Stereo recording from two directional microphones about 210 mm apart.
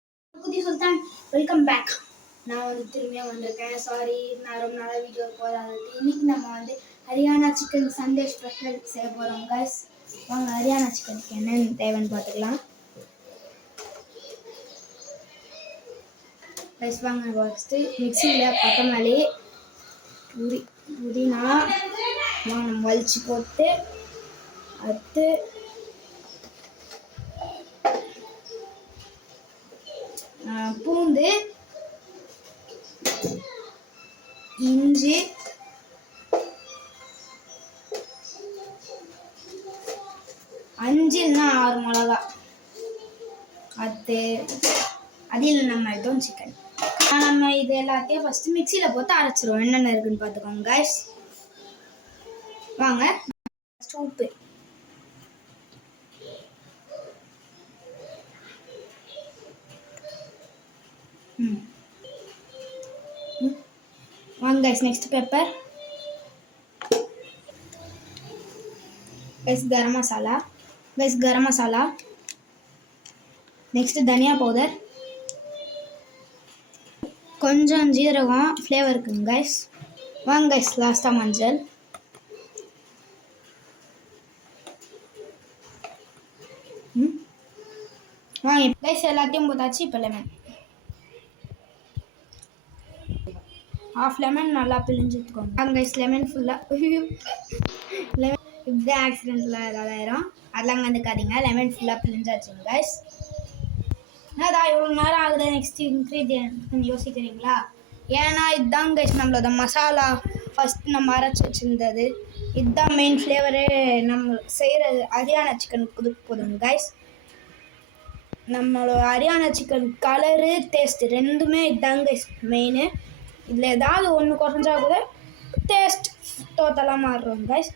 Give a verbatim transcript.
புதி சுல்தான் welcome back. நான் வந்து திரும்பியும் வந்திருக்கேன். சாரி, நான் ரொம்ப நாளாக வீடியோ போகாது. இன்னைக்கு நம்ம வந்து ஹரியானா சிக்கன் சண்டே ஸ்பெஷல் செய்ய போகிறோம் கைஸ். வாங்க ஹரியானா சிக்கனுக்கு என்னென்னு தேவைன்னு பார்த்துக்கலாம் கைஸ். வாங்க ஃபஸ்ட்டு மிக்சியில் கொத்தமல்லி புதி புதினா நம்ம வலிச்சு போட்டு அடுத்து பூண்டு, இஞ்சி, அஞ்சுன்னா ஆறு மிளகா, அது அதில் நம்ம எடுத்தோம் சிக்கன். நம்ம இது எல்லாத்தையும் ஃபஸ்ட்டு மிக்சியில் போட்டு அரைச்சிருவோம். என்னென்ன இருக்குன்னு பார்த்துக்கோங்க கைஸ். வாங்க உப்பு, ம் வாங்க guys. Next pepper guys, garam masala guys, garam masala. Next தனியா பவுடர், கொஞ்சம் ஜீரகம் ஃப்ளேவருக்குங்க கைஸ். வாங்க கைஸ் லாஸ்ட்டாக மஞ்சள். ம் வாங்க கைஸ் எல்லாத்தையும் போட்டாச்சு. இப்போ லெமன், ஹாஃப் லெமன் நல்லா பிழிஞ்சு ஊற்றுக்கோங்க. வாங்க கைஸ் லெமன் ஃபுல்லாக லெமன் இப்படி ஆக்சிடென்ட்டில் ஏதாவது ஆயிரும், அதெல்லாம் கண்டுக்காதீங்க. லெமன் ஃபுல்லாக பிழிஞ்சாச்சுங்க கைஸ். என்னடா இவ்வளோ நேரம் ஆகுது நெக்ஸ்ட் இன்க்ரீடியன்ட் யோசிக்கிறீங்களா? ஏன்னா இதுதான் கைஸ் நம்மளோட மசாலா ஃபஸ்ட்டு நம்ம அரைச்சி வச்சுருந்தது. இதுதான் மெயின் ஃப்ளேவரே நம்ம செய்கிறது ஹரியானா சிக்கன் கொடுக்க போதுங்க கைஸ். நம்மளோட ஹரியானா சிக்கன் கலரு டேஸ்ட்டு ரெண்டுமே இதுதான் கைஸ் மெயினு. இதில் ஏதாவது ஒன்று குறைஞ்சா கூட டேஸ்ட் டோட்டலாக மாறுறோம் கைஸ்.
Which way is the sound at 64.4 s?
30° right (ahead or behind).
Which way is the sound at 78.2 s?
15° right (ahead or behind).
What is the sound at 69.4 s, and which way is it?
A woman's voice, 30° right (ahead or behind).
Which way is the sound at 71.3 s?
20° right (ahead or behind).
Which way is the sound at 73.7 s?
20° right (ahead or behind).